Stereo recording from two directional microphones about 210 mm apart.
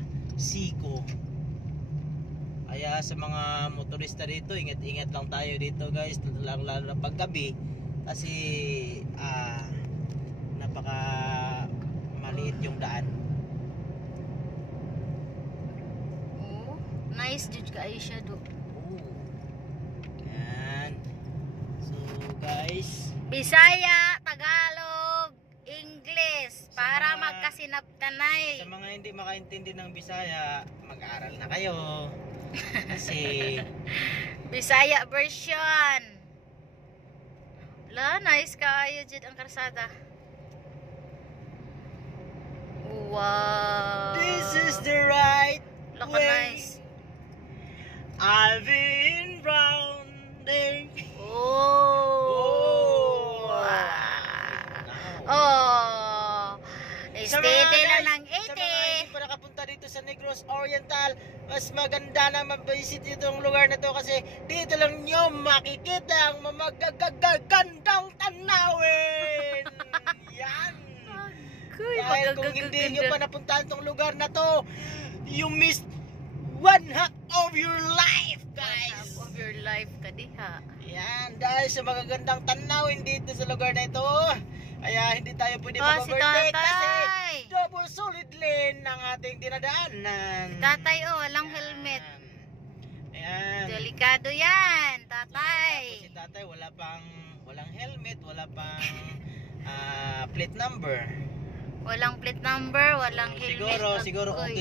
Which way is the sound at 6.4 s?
35° left (ahead or behind).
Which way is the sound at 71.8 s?
5° right (ahead or behind).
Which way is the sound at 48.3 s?
45° left (ahead or behind).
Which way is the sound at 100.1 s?
45° left (ahead or behind).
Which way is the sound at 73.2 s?
45° left (ahead or behind).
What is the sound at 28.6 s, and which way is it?
Speech, 40° left (ahead or behind).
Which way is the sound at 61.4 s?
45° left (ahead or behind).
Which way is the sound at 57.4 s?
5° right (ahead or behind).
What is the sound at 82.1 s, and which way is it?
Speech, 45° left (ahead or behind).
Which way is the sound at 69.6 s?
Centre (ahead or behind).